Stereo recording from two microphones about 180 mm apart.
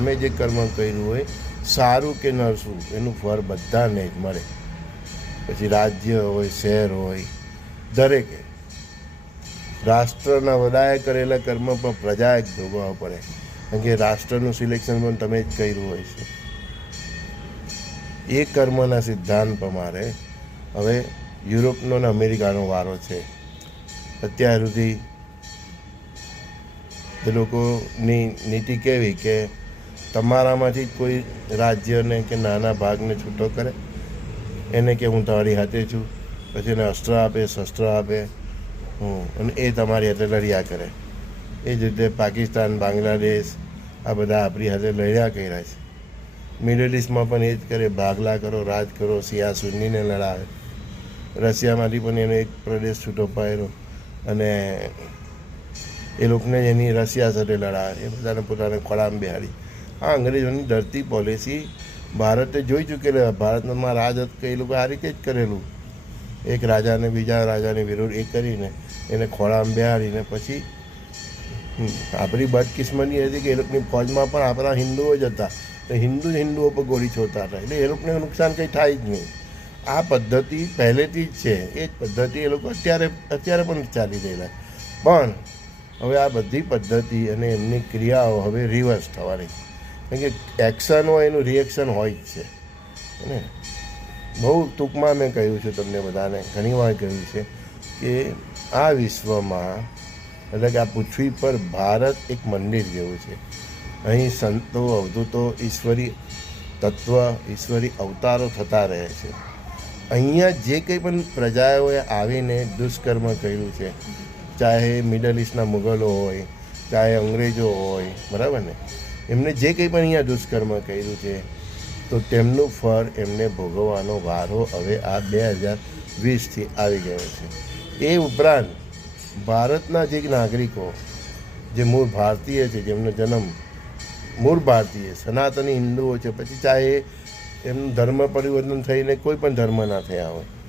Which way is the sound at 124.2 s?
15° right (ahead or behind).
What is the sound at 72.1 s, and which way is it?
A man's voice, 10° right (ahead or behind).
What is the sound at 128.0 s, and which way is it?
Speech, 15° right (ahead or behind).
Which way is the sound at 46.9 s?
15° right (ahead or behind).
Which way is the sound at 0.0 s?
15° right (ahead or behind).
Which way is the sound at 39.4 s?
10° right (ahead or behind).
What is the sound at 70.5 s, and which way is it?
A man's voice, 15° right (ahead or behind).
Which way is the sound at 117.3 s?
15° right (ahead or behind).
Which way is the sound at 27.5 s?
10° right (ahead or behind).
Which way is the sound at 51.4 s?
15° right (ahead or behind).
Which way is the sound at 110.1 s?
15° right (ahead or behind).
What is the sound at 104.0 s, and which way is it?
Speech, 15° right (ahead or behind).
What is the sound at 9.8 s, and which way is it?
A man's voice, 15° right (ahead or behind).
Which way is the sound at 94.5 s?
10° right (ahead or behind).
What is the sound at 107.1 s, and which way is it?
Speech, 15° right (ahead or behind).